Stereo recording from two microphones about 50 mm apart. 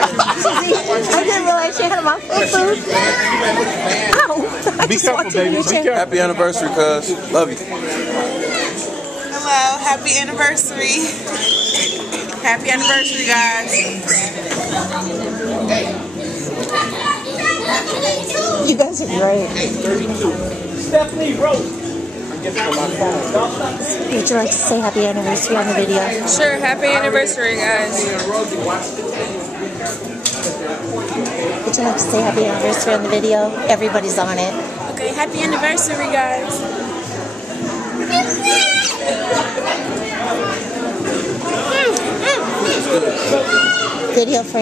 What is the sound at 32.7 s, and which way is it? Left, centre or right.
A woman's voice, centre.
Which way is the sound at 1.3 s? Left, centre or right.
Left.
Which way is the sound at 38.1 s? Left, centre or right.
Centre.